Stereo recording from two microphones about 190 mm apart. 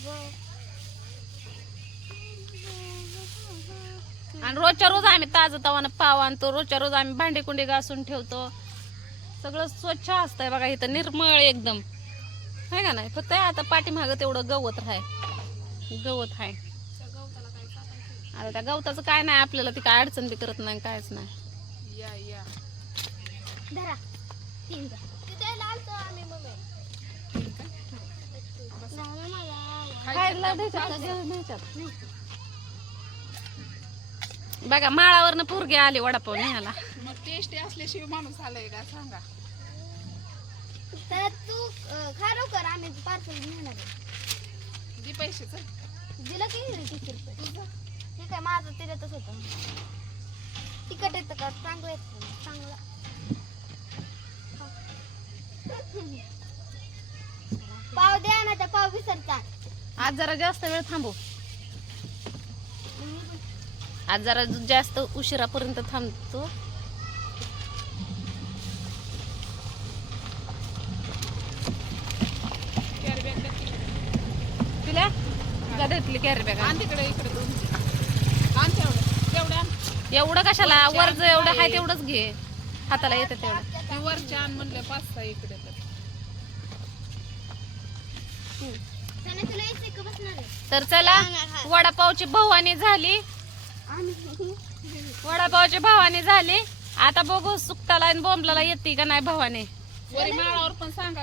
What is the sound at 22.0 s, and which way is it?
Speech, 15° left (ahead or behind).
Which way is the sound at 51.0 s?
20° right (ahead or behind).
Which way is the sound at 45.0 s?
15° left (ahead or behind).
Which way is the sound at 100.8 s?
15° left (ahead or behind).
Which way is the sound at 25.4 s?
5° right (ahead or behind).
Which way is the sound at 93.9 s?
55° right (ahead or behind).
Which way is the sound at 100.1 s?
50° left (ahead or behind).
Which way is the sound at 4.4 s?
10° right (ahead or behind).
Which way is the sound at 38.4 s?
20° left (ahead or behind).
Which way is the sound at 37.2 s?
50° left (ahead or behind).